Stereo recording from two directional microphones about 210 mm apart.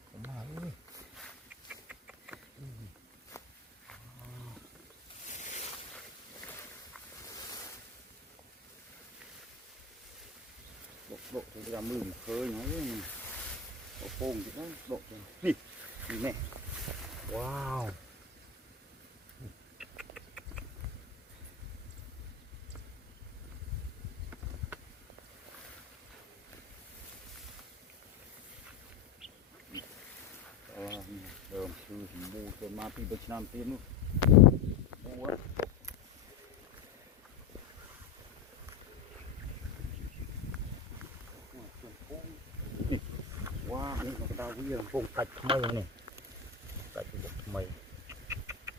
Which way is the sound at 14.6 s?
15° right (ahead or behind).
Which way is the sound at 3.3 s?
15° left (ahead or behind).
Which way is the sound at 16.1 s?
5° right (ahead or behind).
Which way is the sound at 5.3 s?
35° left (ahead or behind).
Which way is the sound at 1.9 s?
5° right (ahead or behind).